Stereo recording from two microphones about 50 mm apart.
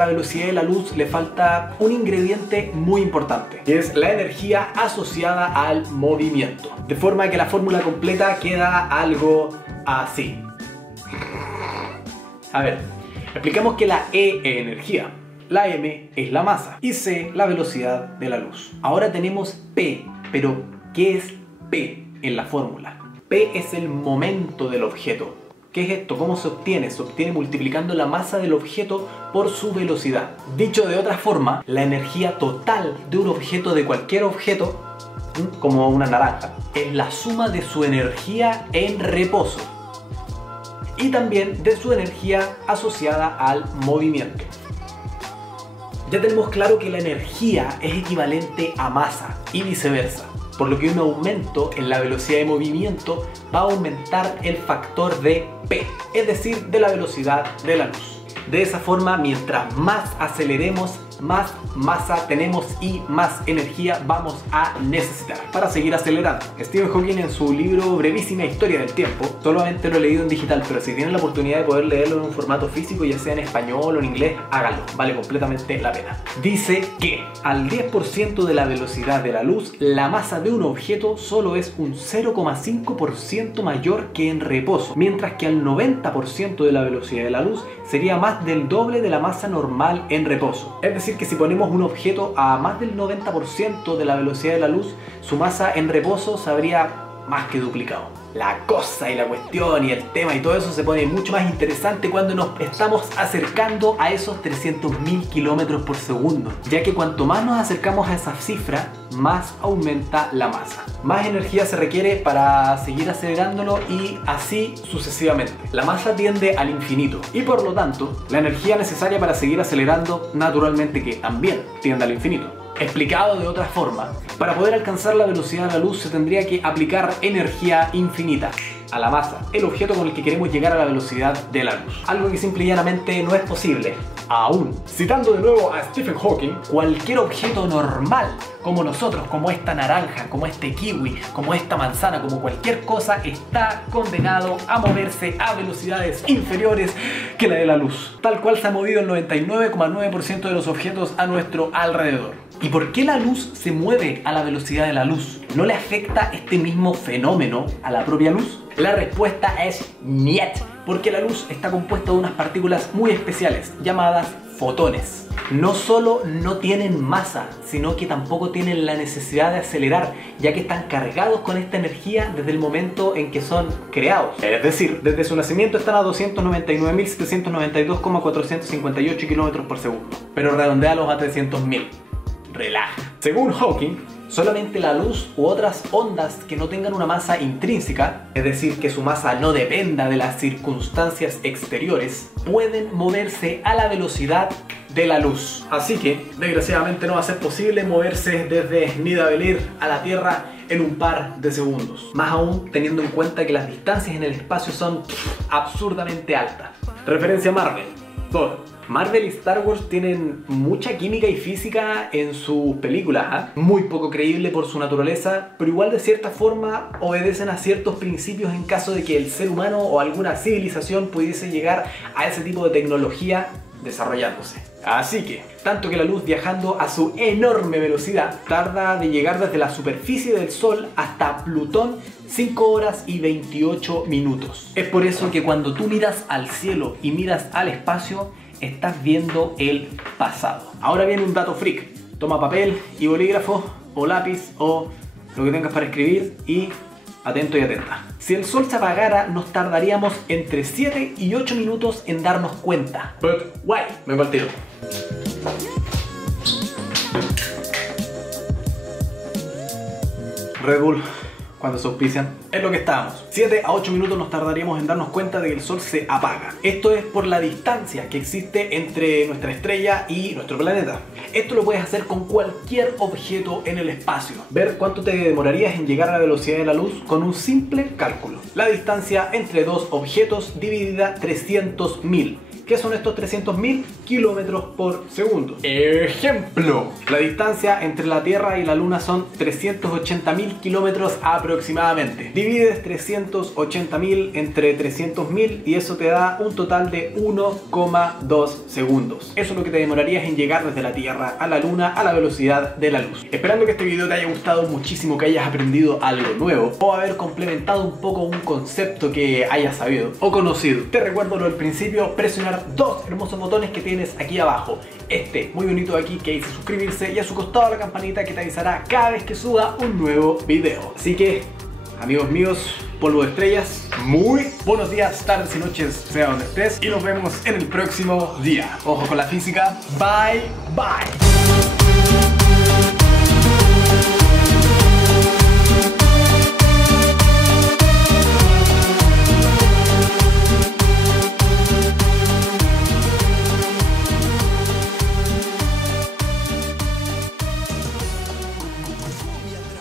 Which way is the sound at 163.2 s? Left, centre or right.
Centre.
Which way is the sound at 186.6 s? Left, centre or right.
Centre.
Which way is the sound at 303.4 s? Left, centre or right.
Centre.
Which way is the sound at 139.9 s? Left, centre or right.
Centre.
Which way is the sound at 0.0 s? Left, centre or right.
Centre.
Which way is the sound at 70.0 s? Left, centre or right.
Centre.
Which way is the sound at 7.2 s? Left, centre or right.
Centre.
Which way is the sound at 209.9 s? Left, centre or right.
Centre.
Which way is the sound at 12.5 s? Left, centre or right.
Centre.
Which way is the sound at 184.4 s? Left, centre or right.
Centre.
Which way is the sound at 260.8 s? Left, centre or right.
Centre.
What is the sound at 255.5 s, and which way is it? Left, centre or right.
Music, centre.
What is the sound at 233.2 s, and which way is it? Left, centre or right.
Speech, centre.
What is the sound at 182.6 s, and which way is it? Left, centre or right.
Speech, centre.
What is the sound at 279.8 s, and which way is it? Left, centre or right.
A man's voice, centre.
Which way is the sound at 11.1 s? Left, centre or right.
Centre.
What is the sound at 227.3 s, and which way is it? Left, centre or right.
Speech, centre.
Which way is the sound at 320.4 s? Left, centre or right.
Centre.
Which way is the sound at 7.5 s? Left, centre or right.
Left.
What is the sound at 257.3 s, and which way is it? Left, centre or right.
Music, centre.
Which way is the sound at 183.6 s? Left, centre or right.
Centre.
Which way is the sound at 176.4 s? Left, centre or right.
Centre.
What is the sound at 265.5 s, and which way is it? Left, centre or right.
Speech, centre.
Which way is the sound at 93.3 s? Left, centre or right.
Centre.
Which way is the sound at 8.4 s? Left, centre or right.
Centre.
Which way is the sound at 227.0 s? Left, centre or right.
Centre.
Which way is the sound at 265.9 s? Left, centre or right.
Centre.